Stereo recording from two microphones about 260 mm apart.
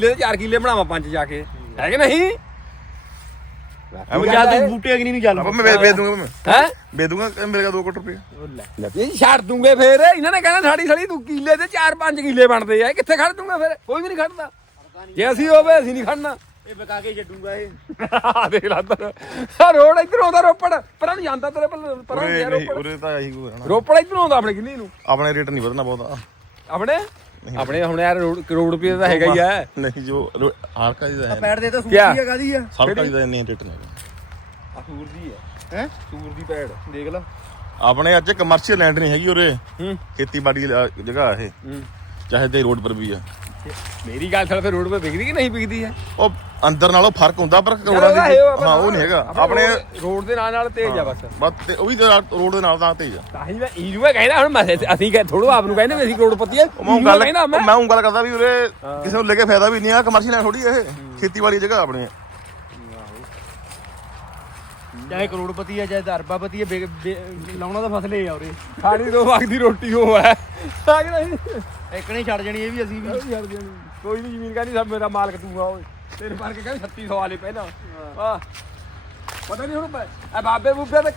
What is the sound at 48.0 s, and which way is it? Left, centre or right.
Speech, centre.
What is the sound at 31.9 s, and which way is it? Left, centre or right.
Speech, centre.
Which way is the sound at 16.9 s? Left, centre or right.
Centre.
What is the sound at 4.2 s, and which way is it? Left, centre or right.
Speech, centre.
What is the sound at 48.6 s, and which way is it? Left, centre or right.
Speech, centre.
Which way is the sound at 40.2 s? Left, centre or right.
Centre.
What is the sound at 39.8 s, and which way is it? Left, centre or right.
Speech, centre.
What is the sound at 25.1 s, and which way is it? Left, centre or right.
Speech, centre.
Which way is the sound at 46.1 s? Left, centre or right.
Centre.